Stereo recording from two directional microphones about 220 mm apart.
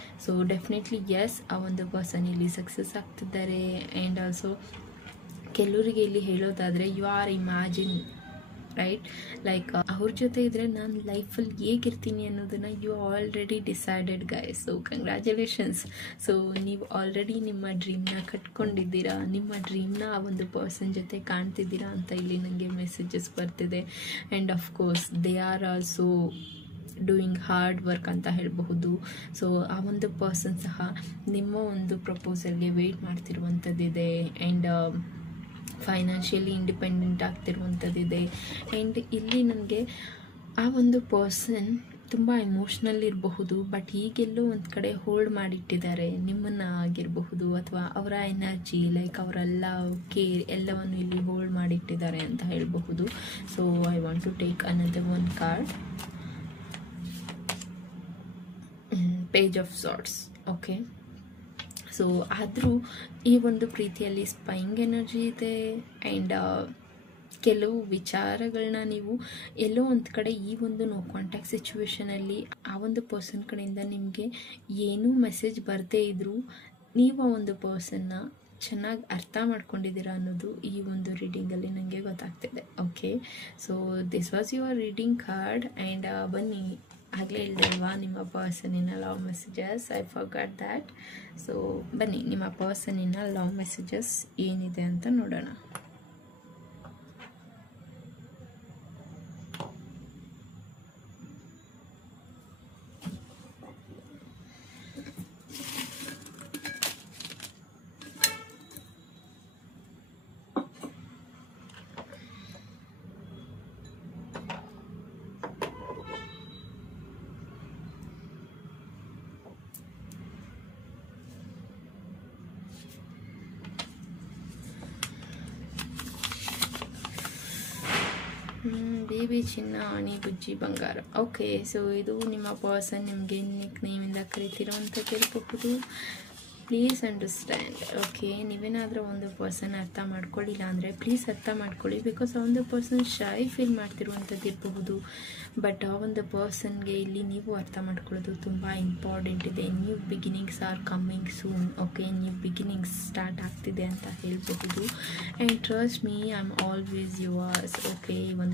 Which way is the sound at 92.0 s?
55° left (ahead or behind).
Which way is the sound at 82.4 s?
50° left (ahead or behind).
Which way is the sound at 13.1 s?
55° left (ahead or behind).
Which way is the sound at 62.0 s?
55° left (ahead or behind).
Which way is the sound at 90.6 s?
50° left (ahead or behind).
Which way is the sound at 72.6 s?
50° left (ahead or behind).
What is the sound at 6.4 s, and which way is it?
A woman's voice, 50° left (ahead or behind).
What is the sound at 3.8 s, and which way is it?
A woman's voice, 50° left (ahead or behind).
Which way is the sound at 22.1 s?
50° left (ahead or behind).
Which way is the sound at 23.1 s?
50° left (ahead or behind).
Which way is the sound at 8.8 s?
55° left (ahead or behind).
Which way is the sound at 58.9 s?
50° left (ahead or behind).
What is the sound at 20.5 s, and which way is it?
A woman's voice, 50° left (ahead or behind).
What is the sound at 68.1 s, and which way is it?
Speech, 50° left (ahead or behind).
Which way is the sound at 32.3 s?
50° left (ahead or behind).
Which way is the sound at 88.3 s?
50° left (ahead or behind).